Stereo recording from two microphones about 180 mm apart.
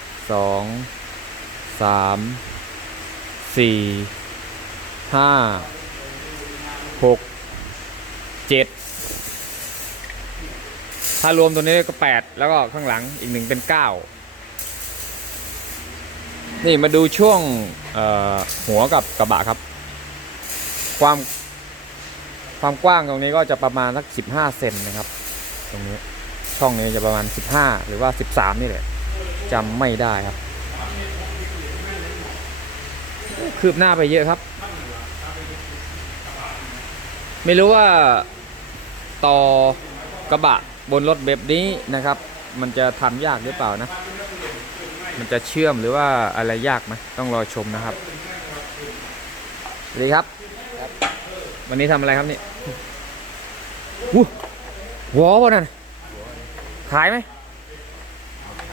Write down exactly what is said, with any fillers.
สองสามสี่ห้าหกเจ็ดถ้ารวมตัวนี้ก็แปดแล้วก็ข้างหลังอีกหนึ่งเป็นเก้านี่มาดูช่วงหัวกับกระบะครับความความกว้างตรงนี้ก็จะประมาณสักสิบห้าเซนนะครับตรงนี้ช่องนี้จะประมาณสิบห้าหรือว่าสิบสามนี่แหละจำไม่ได้ครับคืบหน้าไปเยอะครับไม่รู้ว่าต่อกระบะบนรถแบบนี้นะครับมันจะทำยากหรือเปล่านะมันจะเชื่อมหรือว่าอะไรยากไหมต้องรอชมนะครับสวัสดีครับวันนี้ทำอะไรครับนี่วู้หัววะนั่นขายไหม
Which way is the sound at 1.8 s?
35° right (ahead or behind).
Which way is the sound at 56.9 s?
15° right (ahead or behind).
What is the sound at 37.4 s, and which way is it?
Speech, 45° right (ahead or behind).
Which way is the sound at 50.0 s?
20° right (ahead or behind).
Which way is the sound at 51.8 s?
60° right (ahead or behind).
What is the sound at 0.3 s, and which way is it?
Speech, 25° right (ahead or behind).